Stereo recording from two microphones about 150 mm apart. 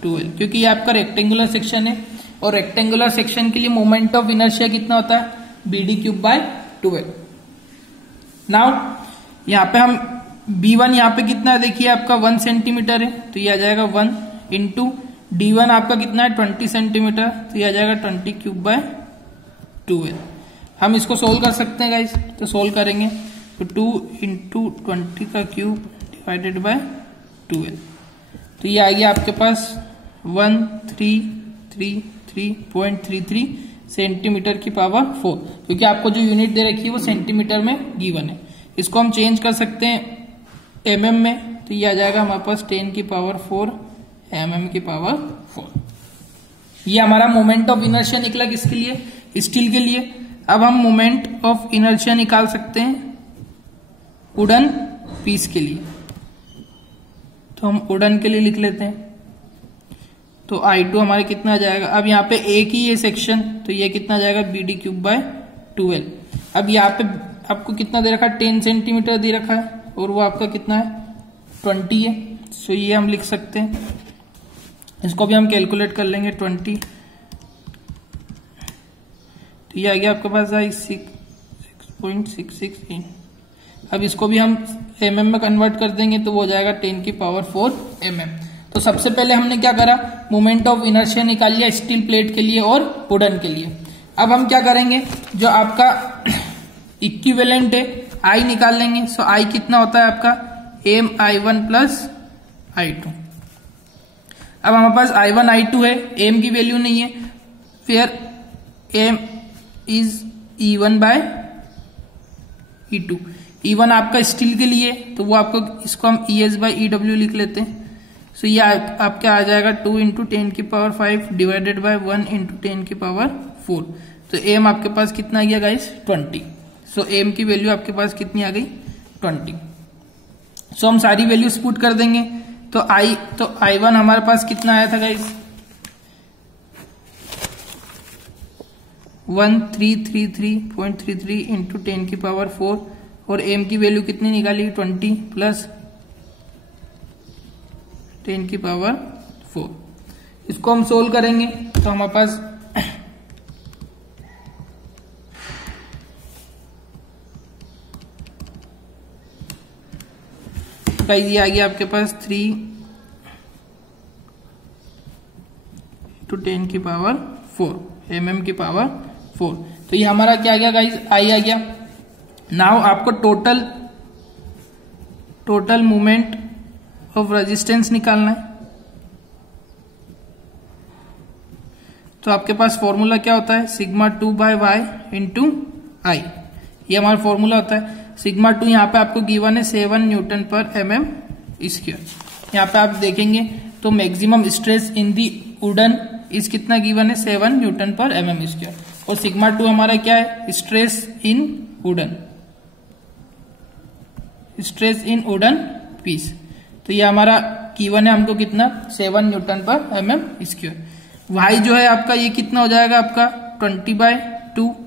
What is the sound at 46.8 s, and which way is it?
A woman's voice, 45° left (ahead or behind).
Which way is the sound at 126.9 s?
80° left.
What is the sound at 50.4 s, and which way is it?
A woman's voice, 60° left (ahead or behind).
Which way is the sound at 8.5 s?
35° left (ahead or behind).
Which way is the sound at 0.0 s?
50° left (ahead or behind).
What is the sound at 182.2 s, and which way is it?
Speech, 70° left (ahead or behind).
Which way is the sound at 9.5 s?
55° left (ahead or behind).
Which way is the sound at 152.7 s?
45° left (ahead or behind).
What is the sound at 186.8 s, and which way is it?
Speech, 60° left (ahead or behind).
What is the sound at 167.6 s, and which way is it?
Speech, 65° left (ahead or behind).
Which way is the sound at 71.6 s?
30° left (ahead or behind).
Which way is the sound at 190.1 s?
75° left (ahead or behind).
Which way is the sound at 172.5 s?
65° left (ahead or behind).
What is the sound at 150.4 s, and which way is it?
Speech, 90° left.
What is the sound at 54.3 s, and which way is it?
A woman's voice, 55° left (ahead or behind).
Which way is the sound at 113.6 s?
60° left (ahead or behind).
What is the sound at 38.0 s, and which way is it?
A man's voice, 45° left (ahead or behind).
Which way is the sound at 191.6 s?
70° left (ahead or behind).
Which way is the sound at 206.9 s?
45° left (ahead or behind).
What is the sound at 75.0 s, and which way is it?
Speech, 45° left (ahead or behind).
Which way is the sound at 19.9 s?
50° left (ahead or behind).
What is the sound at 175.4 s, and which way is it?
Speech, 60° left (ahead or behind).